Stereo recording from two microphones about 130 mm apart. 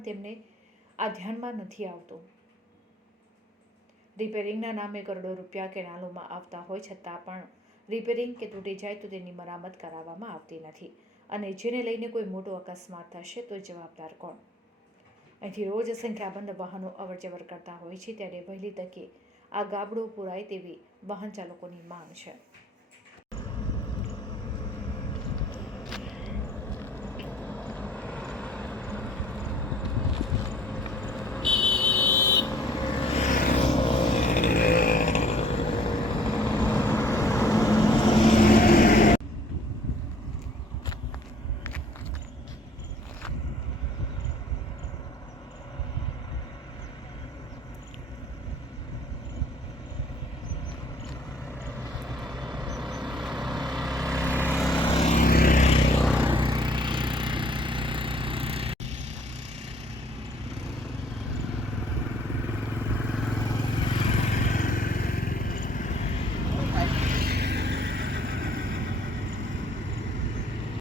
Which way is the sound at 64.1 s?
65° left (ahead or behind).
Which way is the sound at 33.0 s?
50° left (ahead or behind).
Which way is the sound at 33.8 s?
45° left (ahead or behind).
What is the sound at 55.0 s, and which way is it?
Vehicle, 70° left (ahead or behind).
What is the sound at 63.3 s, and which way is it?
Vehicle, 30° left (ahead or behind).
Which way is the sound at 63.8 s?
40° left (ahead or behind).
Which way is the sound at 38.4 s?
90° left.